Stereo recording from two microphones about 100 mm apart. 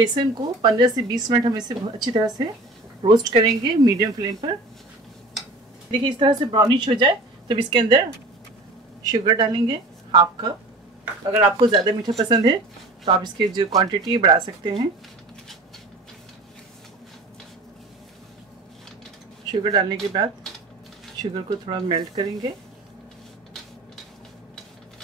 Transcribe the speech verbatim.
बेसन को पंद्रह से बीस मिनट हम इसे अच्छी तरह से रोस्ट करेंगे मीडियम फ्लेम पर। देखिए इस तरह से ब्राउनिश हो जाए तो इसके अंदर शुगर डालेंगे हाफ कप। अगर आपको ज़्यादा मीठा पसंद है तो आप इसकी जो क्वांटिटी बढ़ा सकते हैं। शुगर डालने के बाद शुगर को थोड़ा मेल्ट करेंगे।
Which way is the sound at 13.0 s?
50° right (ahead or behind).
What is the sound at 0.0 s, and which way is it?
A woman's voice, 45° right (ahead or behind).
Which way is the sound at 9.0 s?
45° right (ahead or behind).